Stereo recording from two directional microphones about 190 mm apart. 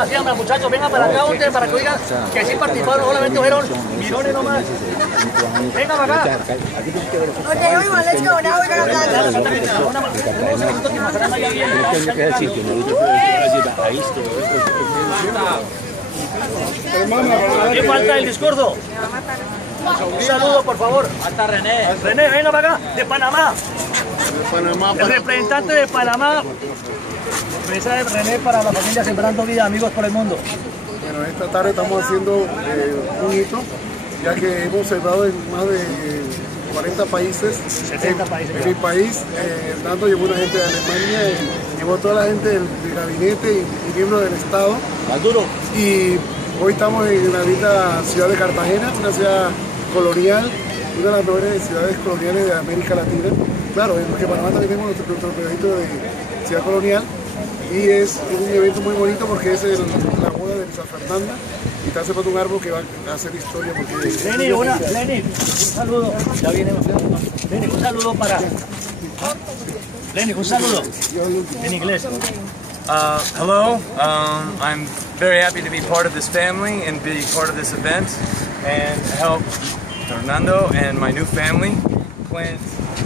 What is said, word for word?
Díganme, muchachos, vengan para acá, usted, para que oigan que sí participaron, solamente fueron mirones nomás. Venga para acá. Ok, oigo, let's go, now we're gonna plan. ¿Qué falta el discurso? Un saludo, por favor. Hasta René. René, venga para acá, de Panamá. El representante de Panamá. Mensaje de René para la familia Sembrando Vida, amigos por el mundo. Bueno, esta tarde estamos haciendo eh, un hito, ya que hemos celebrado en más de cuarenta países. sesenta países. En, en mi país, eh, Hernando llevó una gente de Alemania, y llevó toda la gente del, del gabinete y, y miembros del Estado. Maduro. Y hoy estamos en la linda ciudad de Cartagena, una ciudad colonial, una de las mejores ciudades coloniales de América Latina. Claro, en que Panamá también tenemos nuestro, nuestro pedacito de ciudad colonial. Y es un evento muy bonito porque es el, la boda de San Fernanda y está cerrando un árbol que va a hacer historia. Porque Lenny, una, Lenny, un saludo. Ya viene Lenny, un saludo para. Lenny, un saludo. En inglés. Uh, hello, um, I'm very happy to be part of this family and be part of this event and help Fernando and my new family, Clint.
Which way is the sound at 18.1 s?
5° right (ahead or behind).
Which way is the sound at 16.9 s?
40° left (ahead or behind).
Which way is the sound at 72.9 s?
5° left (ahead or behind).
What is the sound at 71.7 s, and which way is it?
Speech, 20° left (ahead or behind).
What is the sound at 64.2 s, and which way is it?
Speech, 5° right (ahead or behind).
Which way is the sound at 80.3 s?
5° left (ahead or behind).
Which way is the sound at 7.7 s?
15° right (ahead or behind).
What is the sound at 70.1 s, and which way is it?
Speech, 5° left (ahead or behind).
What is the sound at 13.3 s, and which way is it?
Speech, 45° right (ahead or behind).